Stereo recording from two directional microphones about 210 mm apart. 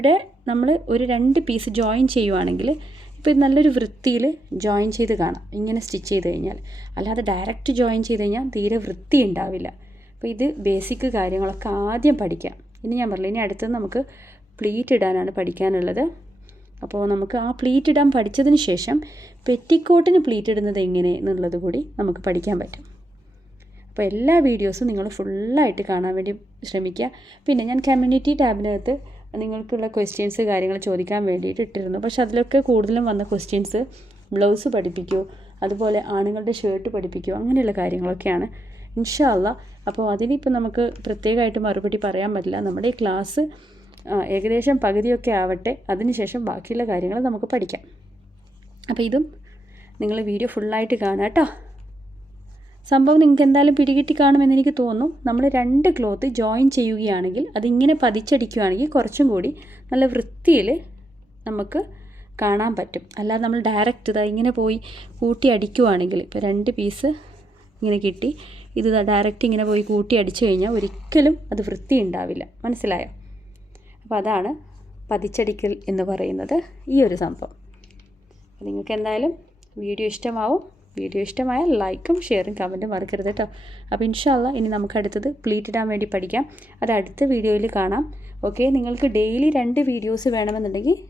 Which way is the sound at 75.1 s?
10° left (ahead or behind).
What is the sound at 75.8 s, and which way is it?
A woman's voice, centre (ahead or behind).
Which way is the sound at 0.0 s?
25° right (ahead or behind).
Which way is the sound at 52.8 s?
20° right (ahead or behind).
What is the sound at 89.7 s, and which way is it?
A woman's voice, 10° left (ahead or behind).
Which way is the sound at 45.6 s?
10° right (ahead or behind).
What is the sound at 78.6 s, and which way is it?
A woman's voice, centre (ahead or behind).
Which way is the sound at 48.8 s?
20° right (ahead or behind).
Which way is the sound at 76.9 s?
15° left (ahead or behind).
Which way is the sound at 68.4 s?
25° right (ahead or behind).